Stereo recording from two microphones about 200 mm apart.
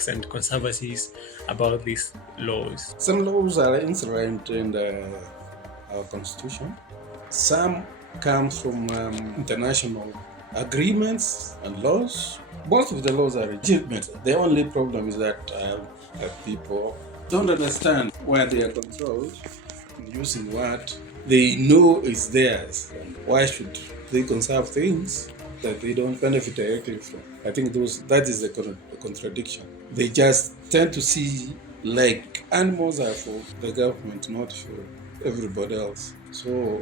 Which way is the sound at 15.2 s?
60° right (ahead or behind).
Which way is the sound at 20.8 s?
55° right (ahead or behind).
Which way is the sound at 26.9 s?
55° right (ahead or behind).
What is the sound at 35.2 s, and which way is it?
A man's voice, 55° right (ahead or behind).